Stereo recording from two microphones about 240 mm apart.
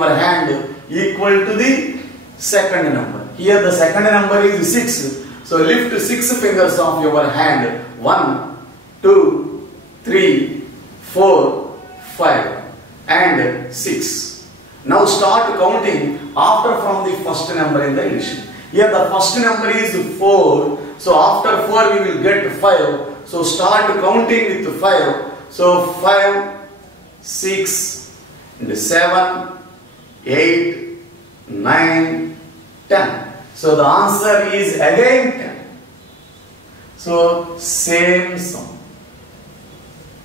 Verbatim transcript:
hand equal to the second number. Here the second number is six. So lift six fingers of your hand. one, two, three, four, five and six. Now start counting after from the first number in the addition. Here the first number is four. So after four we will get five. So start counting with five. So five, six, and seven, eight, nine, ten. So the answer is again ten. So same sum.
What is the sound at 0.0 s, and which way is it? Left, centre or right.
A man's voice, centre.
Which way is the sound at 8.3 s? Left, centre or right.
Centre.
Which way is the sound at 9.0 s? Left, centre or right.
Centre.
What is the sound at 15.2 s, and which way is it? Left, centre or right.
A man's voice, centre.